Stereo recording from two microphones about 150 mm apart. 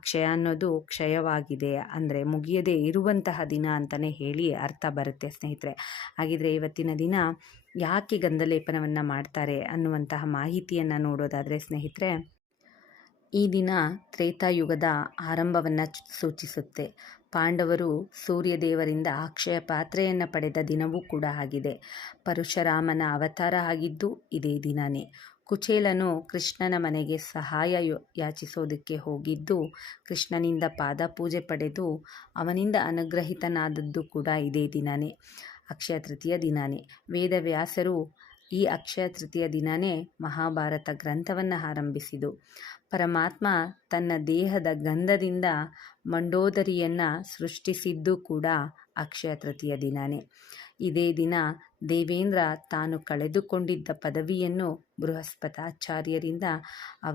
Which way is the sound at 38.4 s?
30° left (ahead or behind).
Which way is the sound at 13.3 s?
25° left (ahead or behind).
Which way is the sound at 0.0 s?
45° left (ahead or behind).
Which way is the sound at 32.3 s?
30° left (ahead or behind).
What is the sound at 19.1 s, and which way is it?
A woman's voice, 30° left (ahead or behind).